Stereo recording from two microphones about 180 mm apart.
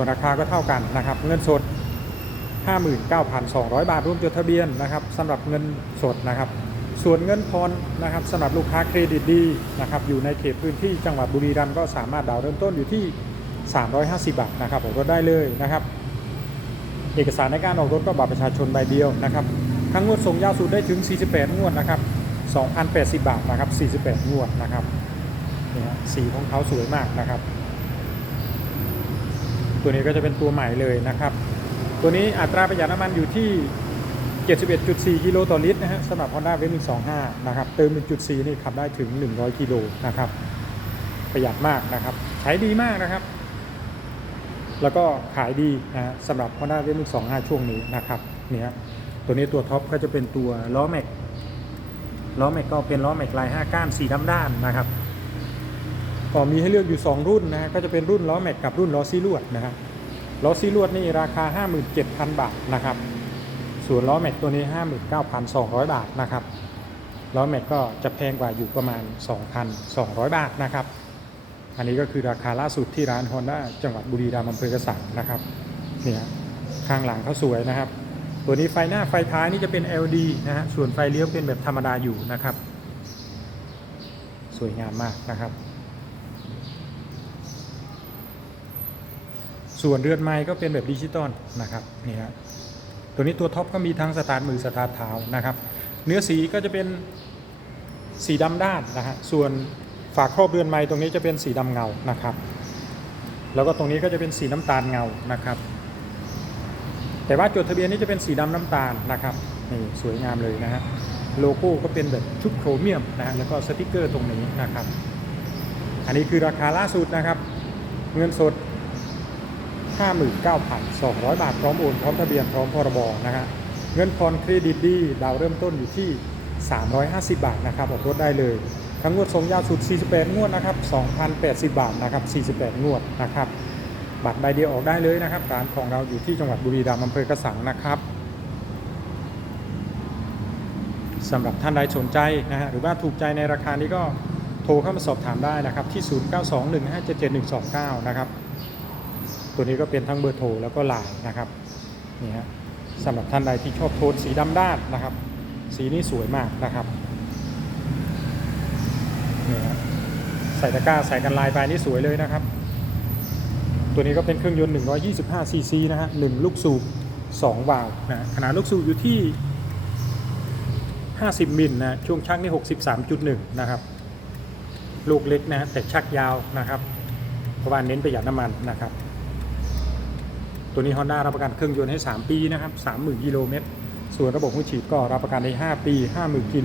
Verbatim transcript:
ราคาก็เท่ากันนะครับเงินสด ห้าหมื่นเก้าพันสองร้อย บาทรวมจดทะเบียนนะครับสำหรับเงินสดนะครับส่วนเงินผ่อนนะครับสำหรับลูกค้าเครดิตดีนะครับอยู่ในเขตพื้นที่จังหวัดบุรีรัมย์ก็สามารถดาวน์เริ่มต้นอยู่ที่สามร้อยห้าสิบบาทนะครับออกรถได้เลยนะครับเอกสารในการออกรถก็บัตรประชาชนใบเดียวนะครับทั้งงวดส่งยาวสุดได้ถึงสี่สิบแปดงวดนะครับ สองพันแปดสิบบาทนะครับสี่สิบแปดงวดนะครับนี่ฮะสีของเขาสวยมากนะครับตัวนี้ก็จะเป็นตัวใหม่เลยนะครับตัวนี้อัตราประหยัดน้ำมันอยู่ที่ เจ็ดสิบเอ็ดจุดสี่ กิโลต่อลิตรนะฮะสำหรับ Honda เวฟ หนึ่งสองห้านะครับเติม หนึ่งจุดสี่ นี่ขับได้ถึงหนึ่งร้อยกิโลนะครับประหยัดมากนะครับใช้ดีมากนะครับแล้วก็ขายดีนะสำหรับ Honda เวฟ หนึ่งสองห้าช่วงนี้นะครับเนี่ยตัวนี้ตัวท็อปก็จะเป็นตัวล้อแม็กล้อแม็กก็เป็นล้อแม็กลายห้าก้านสีดำด้านนะครับก็มีให้เลือกอยู่สองรุ่นนะก็จะเป็นรุ่นล้อแม็กกับรุ่นล้อซีลวดนะฮะล้อซีลวดนี่ราคา ห้าหมื่นเจ็ดพัน บาทนะครับส่วนล้อแม็กตัวนี้ ห้าหมื่นเก้าพันสองร้อย บาทนะครับล้อแม็กก็จะแพงกว่าอยู่ประมาณ สองพันสองร้อย บาทนะครับอันนี้ก็คือราคาล่าสุดที่ร้าน Honda จังหวัดบุรีรัมย์อำเภอกระสังนะครับเนี่ยข้างหลังเขาสวยนะครับตัวนี้ไฟหน้าไฟท้ายนี่จะเป็น แอล อี ดี นะฮะส่วนไฟเลี้ยวเป็นแบบธรรมดาอยู่นะครับสวยงามมากนะครับส่วนเรือนไม้ก็เป็นแบบดิจิตอลนะครับนี่ฮะตัวนี้ตัวท็อปก็มีทั้งสตาร์ทมือสตาร์ทเท้านะครับเนื้อสีก็จะเป็นสีดำด้านนะฮะส่วนฝาครอบเรือนไม้ตรงนี้จะเป็นสีดำเงานะครับแล้วก็ตรงนี้ก็จะเป็นสีน้ำตาลเงานะครับแต่ว่าจดทะเบียนนี้จะเป็นสีดำน้ำตาลนะครับนี่สวยงามเลยนะฮะโลโก้ก็เป็นแบบชุบโครเมียมนะฮะแล้วก็สติ๊กเกอร์ตรงนี้นะครับอันนี้คือราคาล่าสุดนะครับเงินสด ห้าหมื่นเก้าพันสองร้อย บาทพร้อมโอนพร้อมทะเบียนพร้อมพรบนะฮะเงินผ่อนเครดิตดีดาวเริ่มต้นอยู่ที่สามร้อยห้าสิบบาทนะครับออกรถได้เลยทั้งงวดส่งยาวสุดสี่สิบแปดงวดนะครับ สองพันแปดสิบบาทนะครับสี่สิบแปดงวดนะครับบัตรใบเดียวออกได้เลยนะครับร้านของเราอยู่ที่จังหวัดบุรีรัมย์อำเภอกระสังนะครับสำหรับท่านใดสนใจนะฮะหรือว่าถูกใจในราคานี้ก็โทรเข้ามาสอบถามได้นะครับที่ศูนย์ เก้า สอง หนึ่ง ห้า เจ็ด เจ็ด หนึ่ง สอง เก้านะครับตัวนี้ก็เป็นทั้งเบอร์โทรแล้วก็ไลน์นะครับนี่ฮะสำหรับท่านใดที่ชอบโทนสีดำด้านนะครับสีนี้สวยมากนะครับนี่ฮะใส่ตะกร้าใส่กันลายไปนี่สวยเลยนะครับตัวนี้ก็เป็นเครื่องยนต์หนึ่งร้อยยี่สิบห้าซีซีนะฮะหนึ่งลูกสูบสองวาล์วนะขนาดลูกสูบอยู่ที่ห้าสิบมิลนะช่วงชักนี่ หกสิบสามจุดหนึ่ง นะครับลูกเล็กนะแต่ชักยาวนะครับเพราะว่าเน้นประหยัดน้ำมันนะครับตัวนี้ Honda รับประกันเครื่องยนต์ให้สามปีนะครับ สามหมื่น กิโลเมตรส่วนระบบหัวฉีดก็รับประกันได้ห้าปี ห้าหมื่น กิโล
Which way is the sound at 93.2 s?
Centre (ahead or behind).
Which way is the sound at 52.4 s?
15° left (ahead or behind).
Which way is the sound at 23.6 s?
10° left (ahead or behind).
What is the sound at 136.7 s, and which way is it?
Speech, 10° left (ahead or behind).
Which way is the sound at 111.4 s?
15° left (ahead or behind).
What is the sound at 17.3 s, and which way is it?
Speech, 15° left (ahead or behind).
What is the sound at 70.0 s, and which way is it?
Speech, 5° left (ahead or behind).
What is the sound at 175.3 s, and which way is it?
Speech, 5° left (ahead or behind).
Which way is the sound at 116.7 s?
15° left (ahead or behind).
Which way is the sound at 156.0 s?
5° left (ahead or behind).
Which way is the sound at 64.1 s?
10° left (ahead or behind).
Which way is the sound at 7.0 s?
10° left (ahead or behind).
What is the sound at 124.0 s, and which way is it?
Speech, 15° left (ahead or behind).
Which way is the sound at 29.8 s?
5° left (ahead or behind).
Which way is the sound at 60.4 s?
10° left (ahead or behind).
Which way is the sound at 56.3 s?
15° left (ahead or behind).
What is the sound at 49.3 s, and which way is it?
Speech, 15° left (ahead or behind).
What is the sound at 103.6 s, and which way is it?
Speech, 5° left (ahead or behind).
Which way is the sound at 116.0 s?
15° left (ahead or behind).